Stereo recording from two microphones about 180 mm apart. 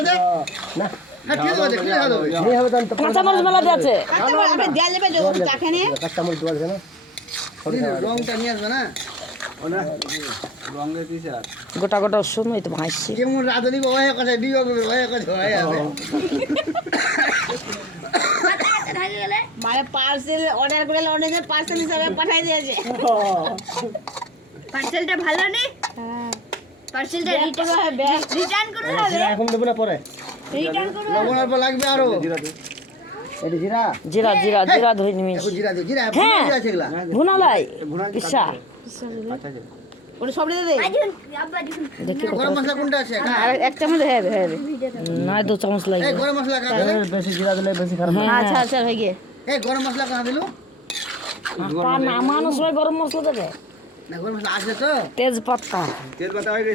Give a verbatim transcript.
কাঁচামরিচ মেলা আছে গোটা গোটা সময় তো ভাসছি কেমন রাধুনি বাবা কথা বিবাহ কথা মানে পার্সেল অর্ডার করে অনেকে পার্সেল হিসাবে পাঠিয়ে দিয়েছে পার্সেলটা ভালো নেই পার্সেলটা রিটার্ন করে হবে এখন দেব না পরে রিটার্ন করব লবণ অল্প লাগবে আরো এটি জিরা জিরা জিরা জিরা ধরে নিমি এখন জিরা দে জিরা জিরা আছে এগুলা ভুনালাই পিসা আচ্ছা ওরে সব দিয়ে দে দেখি গরম মশলা কোনটা আছে আর এক চামচ হবে হবে না দু চামচ লাগবে এই গরম মশলা কাটা দে বেশি জিরা দিলে বেশি খারাপ আচ্ছা আচ্ছা হয়ে গিয়ে এই গরম মশলা কাটা দিলু পা না মানুষ গরম মশলা দেবে না গরম মশলা আছে তো তেজপাতা তেজপাতা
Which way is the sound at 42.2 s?
80° left.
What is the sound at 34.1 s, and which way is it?
Speech, 35° left (ahead or behind).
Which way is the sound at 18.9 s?
50° left (ahead or behind).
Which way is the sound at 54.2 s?
90° left.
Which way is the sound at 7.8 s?
70° left (ahead or behind).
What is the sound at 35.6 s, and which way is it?
Speech, 90° left.